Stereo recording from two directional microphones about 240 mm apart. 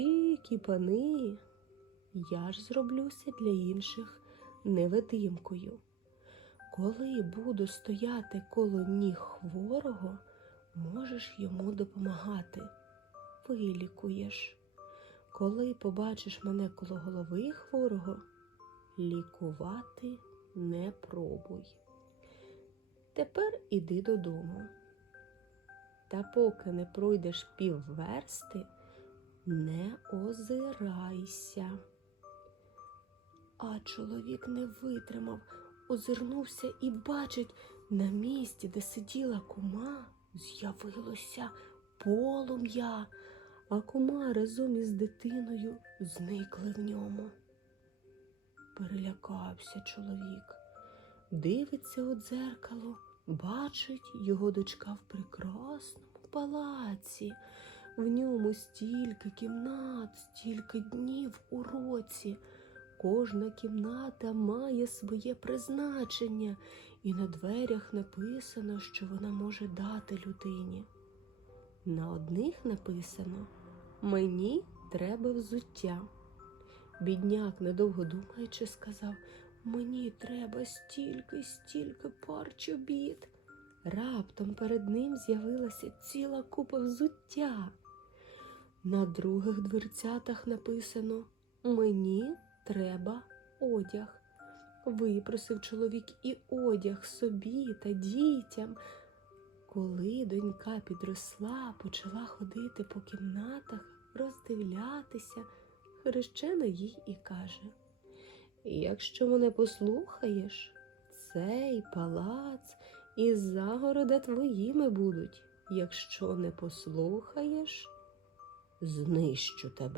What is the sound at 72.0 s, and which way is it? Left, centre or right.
Speech, right.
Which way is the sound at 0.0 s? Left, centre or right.
Right.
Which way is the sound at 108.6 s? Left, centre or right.
Right.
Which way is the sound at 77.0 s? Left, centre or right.
Right.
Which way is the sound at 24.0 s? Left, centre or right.
Right.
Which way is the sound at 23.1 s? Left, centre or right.
Right.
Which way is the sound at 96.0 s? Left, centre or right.
Right.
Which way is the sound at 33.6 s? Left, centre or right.
Right.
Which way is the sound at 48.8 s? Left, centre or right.
Right.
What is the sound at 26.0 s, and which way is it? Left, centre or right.
Speech, right.